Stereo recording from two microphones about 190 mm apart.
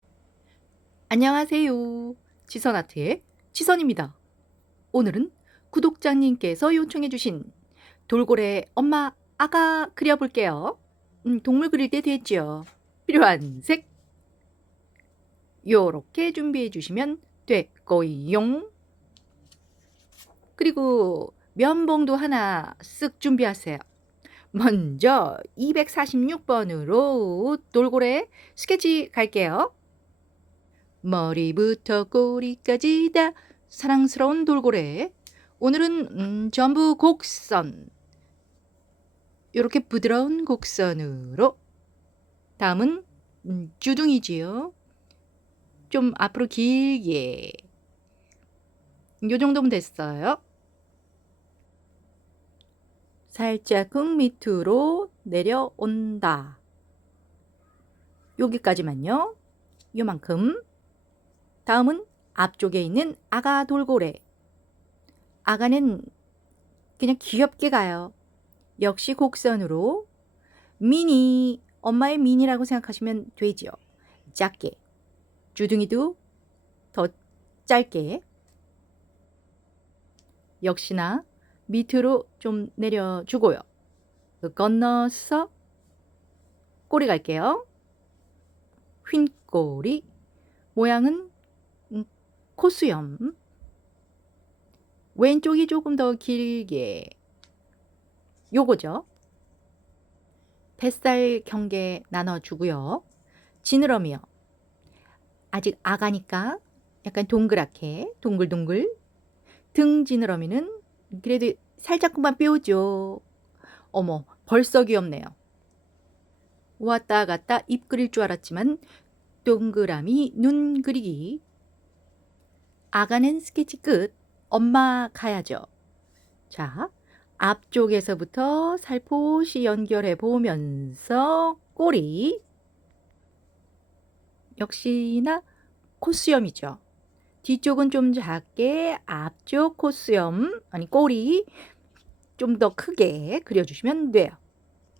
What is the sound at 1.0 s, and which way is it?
A woman's voice, centre (ahead or behind).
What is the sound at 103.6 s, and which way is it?
Speech, 10° right (ahead or behind).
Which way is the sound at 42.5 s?
5° right (ahead or behind).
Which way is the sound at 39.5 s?
5° right (ahead or behind).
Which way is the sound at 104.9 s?
10° right (ahead or behind).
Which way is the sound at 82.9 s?
5° right (ahead or behind).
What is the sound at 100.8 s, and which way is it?
Speech, 10° right (ahead or behind).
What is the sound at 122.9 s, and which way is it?
Speech, 10° right (ahead or behind).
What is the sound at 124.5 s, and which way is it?
A woman's voice, 5° right (ahead or behind).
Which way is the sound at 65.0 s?
10° right (ahead or behind).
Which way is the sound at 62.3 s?
10° right (ahead or behind).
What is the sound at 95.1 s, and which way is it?
Speech, 5° right (ahead or behind).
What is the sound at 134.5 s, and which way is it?
A woman's voice, 5° right (ahead or behind).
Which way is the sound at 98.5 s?
10° right (ahead or behind).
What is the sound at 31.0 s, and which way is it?
A woman's voice, 5° right (ahead or behind).